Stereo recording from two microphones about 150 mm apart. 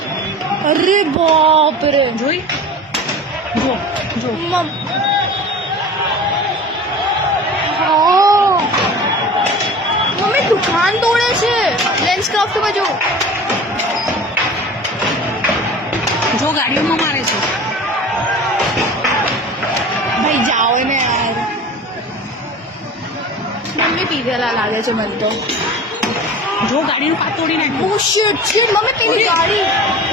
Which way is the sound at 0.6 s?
60° right (ahead or behind).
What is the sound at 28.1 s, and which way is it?
Speech, 25° left (ahead or behind).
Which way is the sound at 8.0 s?
25° right (ahead or behind).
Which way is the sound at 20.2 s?
55° right (ahead or behind).